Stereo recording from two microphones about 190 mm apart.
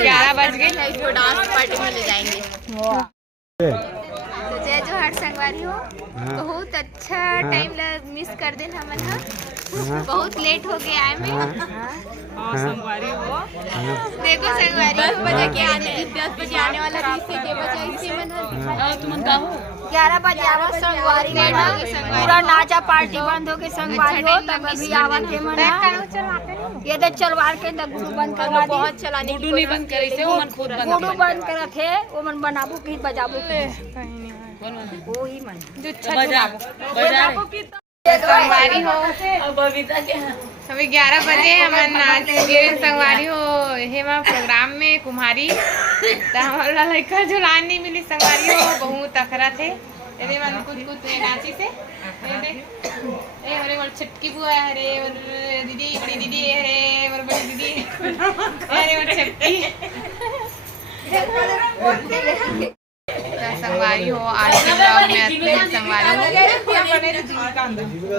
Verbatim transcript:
ग्यारह बज गए, इसको डांस पार्टी में ले जाएंगे। तो जय जोहार संगवारी हो, बहुत अच्छा टाइम ला मिस कर देन हमन हा, बहुत लेट हो गया आए में। हां संगवारी हो, देखो संगवारी दस बजे के आने दस बजे आने वाला किसी के बजे इसे मन तुम का हो ग्यारह बजे आवा संगवारी में पूरा नाचा पार्टी बंद हो के संगवारी हो तब अभी आवत है मन। ये देख चलवार के अंदर गुडू बंद करवा दे, बहुत चलाने गुडू नहीं बंद करे से वो मन खुद बंद गुडू बंद करत है, वो मन बनाबू की बजाबू वो ही मन जो बजाबू बजाबू की संगवारी हो। बबीता के अभी ग्यारह बजे हम नाच के संगवारी हो हेमा प्रोग्राम में कुम्हारी तो हमारा लड़का झुलान नहीं मिली संगवारी हो, बहुत अखरा थे अरे मन कुछ कुछ नाची से ए अरे मोर छटकी बुआ अरे मोर दीदी बड़ी दीदी अरे मोर बड़ी दीदी अरे मोर छटकी संगवारी हो। आज संगवारी हो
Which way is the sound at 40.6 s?
Centre (ahead or behind).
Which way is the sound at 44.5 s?
Centre (ahead or behind).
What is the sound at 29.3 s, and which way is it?
Speech, 50° left (ahead or behind).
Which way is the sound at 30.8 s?
Centre (ahead or behind).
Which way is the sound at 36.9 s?
60° left (ahead or behind).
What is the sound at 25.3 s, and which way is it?
A woman's voice, 10° right (ahead or behind).